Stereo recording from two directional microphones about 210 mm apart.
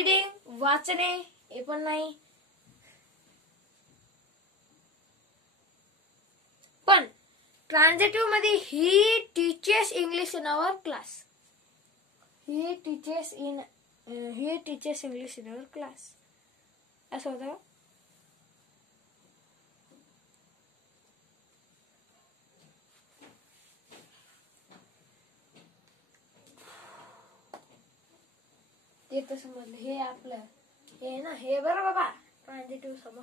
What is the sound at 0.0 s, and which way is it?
Speech, 25° right (ahead or behind).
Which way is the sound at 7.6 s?
15° right (ahead or behind).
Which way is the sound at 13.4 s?
15° right (ahead or behind).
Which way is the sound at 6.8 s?
25° right (ahead or behind).